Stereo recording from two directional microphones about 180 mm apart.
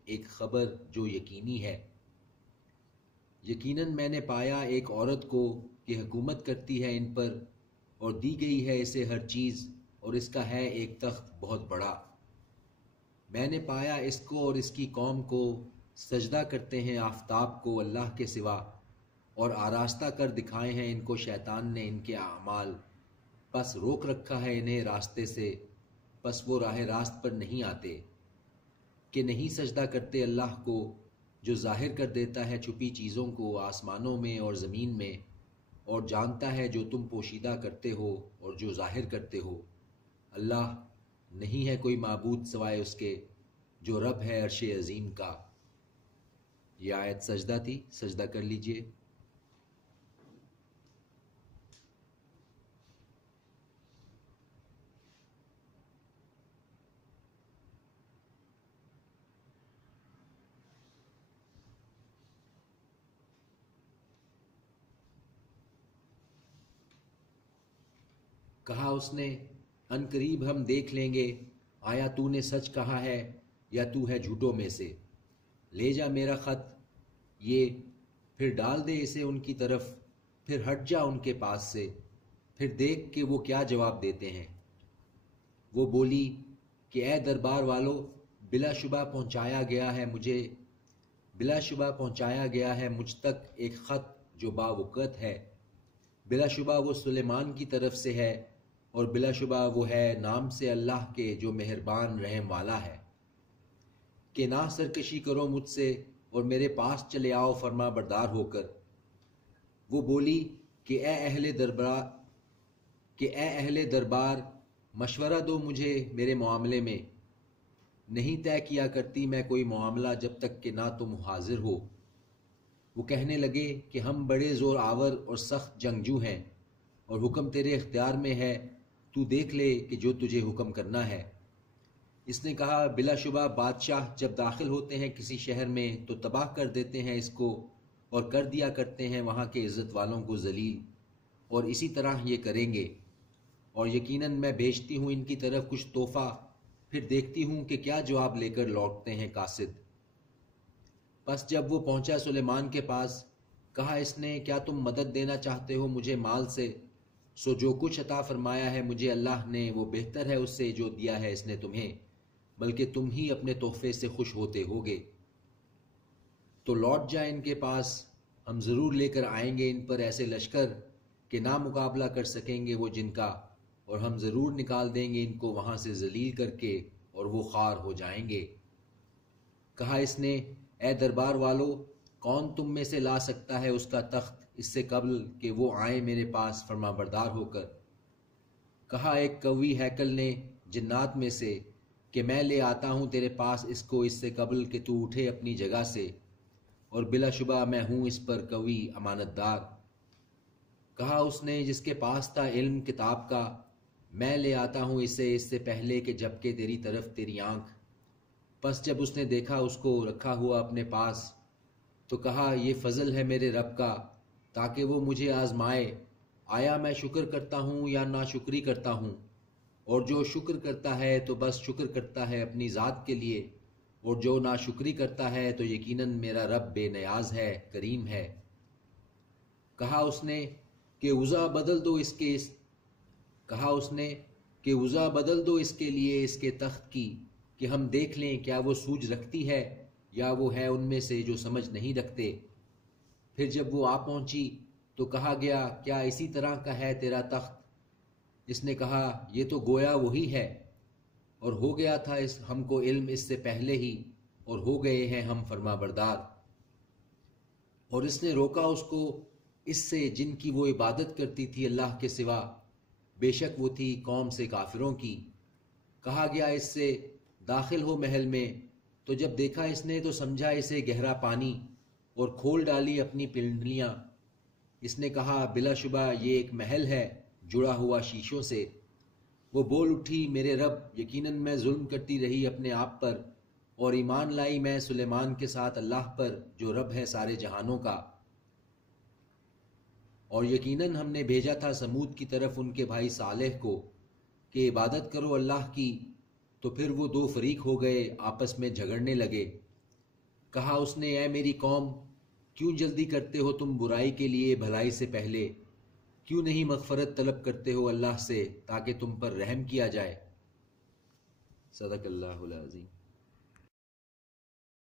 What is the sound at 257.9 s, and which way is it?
A man's voice, 55° left (ahead or behind).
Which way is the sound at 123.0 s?
55° left (ahead or behind).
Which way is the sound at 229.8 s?
55° left (ahead or behind).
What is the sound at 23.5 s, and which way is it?
A man's voice, 55° left (ahead or behind).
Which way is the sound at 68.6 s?
55° left (ahead or behind).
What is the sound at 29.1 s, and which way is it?
A man's voice, 55° left (ahead or behind).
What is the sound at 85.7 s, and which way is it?
A man's voice, 55° left (ahead or behind).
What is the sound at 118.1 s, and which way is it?
A man's voice, 55° left (ahead or behind).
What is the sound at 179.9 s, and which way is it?
A man's voice, 55° left (ahead or behind).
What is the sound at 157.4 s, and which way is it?
A man's voice, 55° left (ahead or behind).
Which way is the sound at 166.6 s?
55° left (ahead or behind).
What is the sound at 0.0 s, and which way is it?
A man's voice, 55° left (ahead or behind).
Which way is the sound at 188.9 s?
50° left (ahead or behind).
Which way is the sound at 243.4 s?
55° left (ahead or behind).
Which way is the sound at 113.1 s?
55° left (ahead or behind).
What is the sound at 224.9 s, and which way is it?
A man's voice, 55° left (ahead or behind).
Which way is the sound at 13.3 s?
55° left (ahead or behind).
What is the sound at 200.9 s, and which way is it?
Speech, 55° left (ahead or behind).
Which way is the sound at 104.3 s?
55° left (ahead or behind).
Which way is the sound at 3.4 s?
55° left (ahead or behind).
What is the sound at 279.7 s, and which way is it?
A man's voice, 50° left (ahead or behind).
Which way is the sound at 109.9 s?
55° left (ahead or behind).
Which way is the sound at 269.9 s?
55° left (ahead or behind).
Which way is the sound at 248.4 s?
55° left (ahead or behind).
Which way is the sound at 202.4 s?
55° left (ahead or behind).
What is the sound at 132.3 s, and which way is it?
A man's voice, 55° left (ahead or behind).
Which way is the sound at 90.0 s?
55° left (ahead or behind).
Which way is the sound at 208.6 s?
55° left (ahead or behind).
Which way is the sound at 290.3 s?
55° left (ahead or behind).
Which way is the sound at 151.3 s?
55° left (ahead or behind).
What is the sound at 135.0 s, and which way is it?
A man's voice, 55° left (ahead or behind).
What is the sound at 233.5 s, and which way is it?
A man's voice, 55° left (ahead or behind).